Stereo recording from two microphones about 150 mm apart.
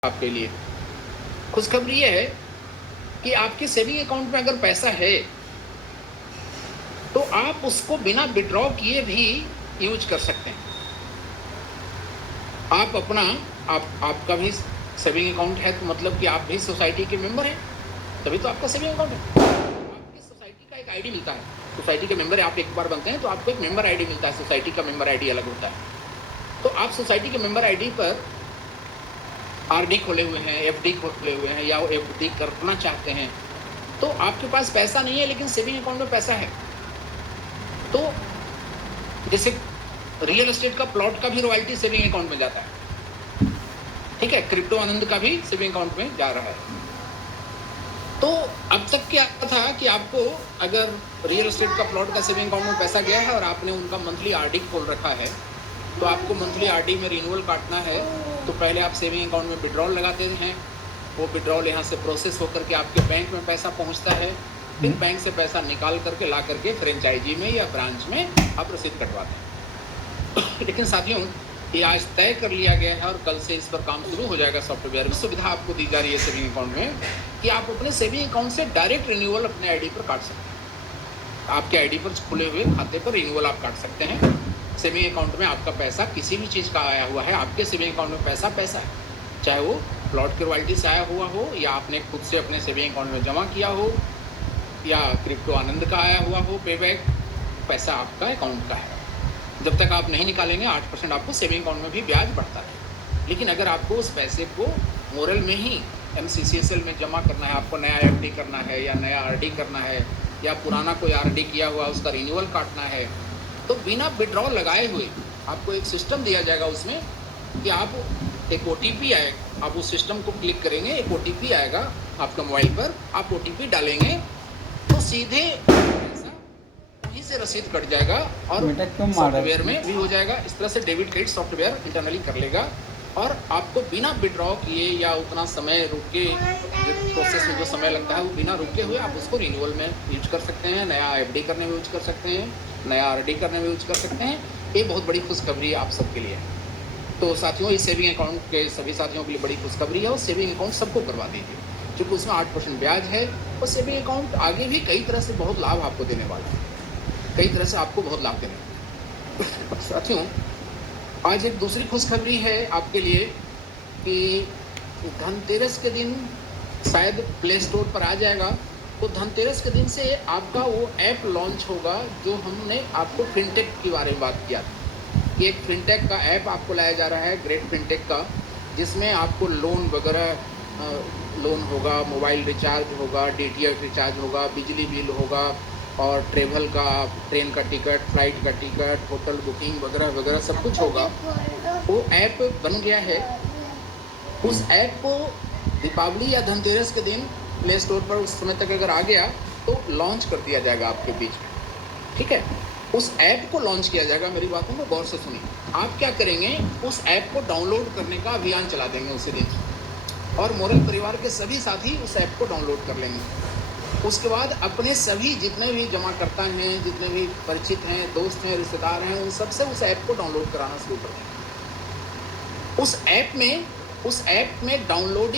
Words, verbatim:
आपके लिए खुशखबरी ये है कि आपके सेविंग अकाउंट में अगर पैसा है तो आप उसको बिना विड्रॉ किए भी यूज कर सकते हैं। आप अपना आप आपका भी सेविंग अकाउंट है तो मतलब कि आप भी सोसाइटी के मेंबर हैं, तभी तो आपका सेविंग अकाउंट है। आपकी सोसाइटी का एक आईडी मिलता है, सोसाइटी के मेंबर आप एक बार बनते हैं तो आपको एक मेंबर आईडी मिलता है, सोसाइटी का मेंबर आईडी अलग होता है। तो आप सोसाइटी के मेंबर आईडी पर आरडी खोले हुए हैं, एफडी खोले हुए हैं या एफडी करना चाहते हैं, तो आपके पास पैसा नहीं है लेकिन सेविंग अकाउंट में पैसा है, तो जैसे रियल एस्टेट का प्लॉट का भी रॉयल्टी सेविंग अकाउंट में जाता है, ठीक है, क्रिप्टो आनंद का भी सेविंग अकाउंट में जा रहा है। तो अब तक क्या था कि आपको अगर रियल एस्टेट का प्लॉट का सेविंग अकाउंट में पैसा गया है और आपने उनका मंथली आरडी खोल रखा है, तो आपको मंथली आरडी में रिन्यूअल काटना है तो पहले आप सेविंग अकाउंट में विड्रॉल लगाते हैं, वो विड्रॉल यहाँ से प्रोसेस होकर के आपके बैंक में पैसा पहुँचता है, फिर बैंक से पैसा निकाल करके ला करके फ्रेंचाइजी में या ब्रांच में आप रसीद कटवाते हैं। लेकिन साथियों ये आज तय कर लिया गया है और कल से इस पर काम शुरू हो जाएगा। सॉफ्टवेयर में सुविधा आपको दी जा रही है सेविंग अकाउंट में कि आप अपने सेविंग अकाउंट से डायरेक्ट रिन्यूअल अपने आईडी पर काट सकते हैं। आपके आईडी पर खुले हुए खाते पर रिन्यूअल आप काट सकते हैं। सेविंग अकाउंट में आपका पैसा किसी भी चीज़ का आया हुआ है, आपके सेविंग अकाउंट में पैसा पैसा है, चाहे वो प्लॉट की रॉयल्टी से आया हुआ हो या आपने खुद से अपने सेविंग अकाउंट में जमा किया हो या क्रिप्टो आनंद का आया हुआ हो पेबैक, पैसा आपका अकाउंट का है। जब तक आप नहीं निकालेंगे आठ परसेंट आपको सेविंग अकाउंट में भी ब्याज बढ़ता है। लेकिन अगर आपको उस पैसे को मोरल में ही M C C S L में जमा करना है, आपको नया एफ डी करना है या नया आर डी करना है या पुराना कोई आर डी किया हुआ उसका रिन्यूअल काटना है, तो बिना विड्रॉ लगाए हुए आपको एक सिस्टम दिया जाएगा उसमें कि आप एक ओ टी पी आएगा, आप उस सिस्टम को क्लिक करेंगे, एक ओ टी पी आएगा आपका मोबाइल पर, आप ओ टी पी डालेंगे तो सीधे पैसा वहीं से रसीद कट जाएगा और सॉफ्टवेयर में भी हो जाएगा। इस तरह से डेबिट क्रेडिट सॉफ्टवेयर इंटरनली कर लेगा और आपको बिना विड्रॉ किए या उतना समय रुके, प्रोसेस में जो समय लगता है वो बिना रुके हुए आप उसको रिन्यूअल में यूज कर सकते हैं, नया एफ डी करने में यूज कर सकते हैं, नया आर डी करने में यूज कर सकते हैं। ये बहुत बड़ी खुशखबरी आप सबके लिए है। तो साथियों इस सेविंग अकाउंट के सभी साथियों के लिए बड़ी खुशखबरी है और सेविंग अकाउंट सबको करवा दीजिए, क्योंकि उसमें आठ परसेंट ब्याज है और सेविंग अकाउंट आगे भी कई तरह से बहुत लाभ आपको देने वाला है, कई तरह से आपको बहुत लाभ देने वाला है। साथियों आज एक दूसरी खुशखबरी है आपके लिए कि धनतेरस के दिन शायद प्ले स्टोर पर आ जाएगा, तो धनतेरस के दिन से आपका वो ऐप लॉन्च होगा जो हमने आपको फिनटेक के बारे में बात किया था कि एक फिनटेक का ऐप आपको लाया जा रहा है, ग्रेट फिनटेक का, जिसमें आपको लोन वगैरह लोन होगा, मोबाइल रिचार्ज होगा, डी टी एच रिचार्ज होगा, बिजली बिल होगा और ट्रेवल का, ट्रेन का टिकट, फ्लाइट का टिकट, होटल बुकिंग वगैरह वगैरह सब कुछ होगा। वो ऐप बन गया है। उस ऐप को दीपावली या धनतेरस के दिन प्ले स्टोर पर उस समय तक अगर आ गया तो लॉन्च कर दिया जाएगा आपके बीच में, ठीक है। उस ऐप को लॉन्च किया जाएगा, मेरी बातों को गौर से सुनिए। आप क्या करेंगे, उस ऐप को डाउनलोड करने का अभियान चला देंगे उसी दिन और मोरल परिवार के सभी साथी उस ऐप को डाउनलोड कर लेंगे। उसके बाद अपने सभी जितने भी जमाकर्ता हैं, जितने भी परिचित हैं, दोस्त हैं, रिश्तेदार हैं, उन सबसे उस ऐप को डाउनलोड कराना शुरू कर देंगे। उस ऐप में उस ऐप में डाउनलोडिंग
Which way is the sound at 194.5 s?
30° right (ahead or behind).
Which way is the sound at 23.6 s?
55° left (ahead or behind).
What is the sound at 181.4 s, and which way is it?
Speech, 15° left (ahead or behind).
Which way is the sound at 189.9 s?
30° right (ahead or behind).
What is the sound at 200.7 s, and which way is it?
A woman's voice, 30° right (ahead or behind).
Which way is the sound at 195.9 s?
30° right (ahead or behind).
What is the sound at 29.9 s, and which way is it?
Speech, 55° left (ahead or behind).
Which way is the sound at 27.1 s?
55° left (ahead or behind).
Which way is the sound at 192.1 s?
30° right (ahead or behind).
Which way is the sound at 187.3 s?
25° right (ahead or behind).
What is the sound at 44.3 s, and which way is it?
Speech, 55° left (ahead or behind).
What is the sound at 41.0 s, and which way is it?
Speech, 55° left (ahead or behind).